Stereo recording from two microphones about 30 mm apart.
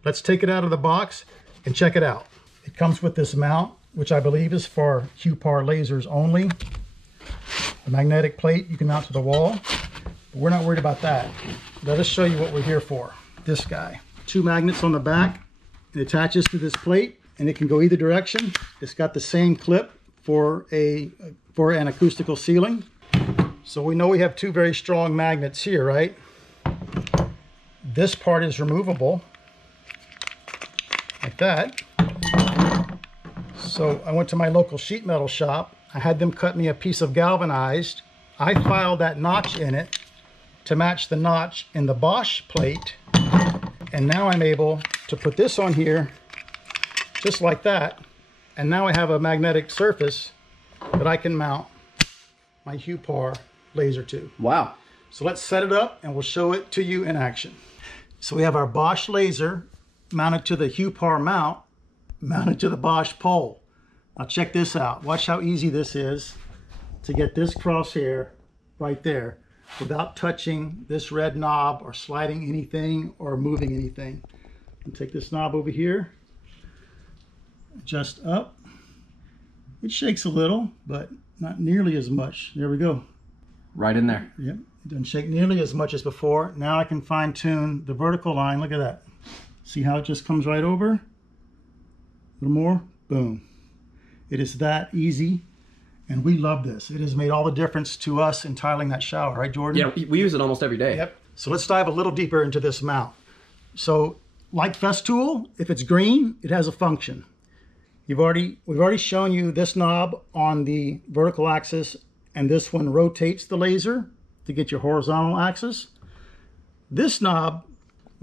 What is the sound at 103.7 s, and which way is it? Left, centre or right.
Speech, left.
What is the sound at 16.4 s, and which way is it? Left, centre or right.
Speech, centre.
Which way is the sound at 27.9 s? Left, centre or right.
Centre.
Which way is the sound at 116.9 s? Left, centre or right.
Left.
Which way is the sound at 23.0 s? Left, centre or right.
Centre.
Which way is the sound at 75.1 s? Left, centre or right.
Left.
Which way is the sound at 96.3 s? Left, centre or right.
Left.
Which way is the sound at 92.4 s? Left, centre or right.
Centre.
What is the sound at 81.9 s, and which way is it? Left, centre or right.
Speech, left.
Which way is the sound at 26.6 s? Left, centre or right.
Left.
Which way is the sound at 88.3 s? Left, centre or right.
Centre.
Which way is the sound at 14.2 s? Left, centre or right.
Left.